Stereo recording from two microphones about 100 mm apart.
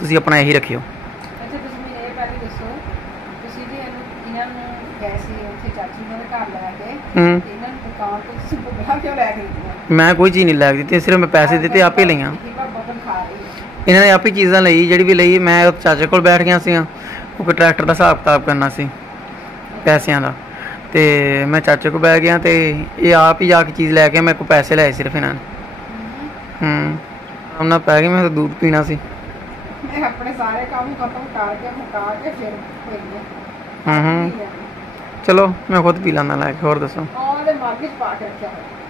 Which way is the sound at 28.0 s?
35° right (ahead or behind).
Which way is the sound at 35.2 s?
25° right (ahead or behind).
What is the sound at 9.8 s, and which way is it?
A man's voice, 20° right (ahead or behind).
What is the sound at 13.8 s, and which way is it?
Speech, 30° right (ahead or behind).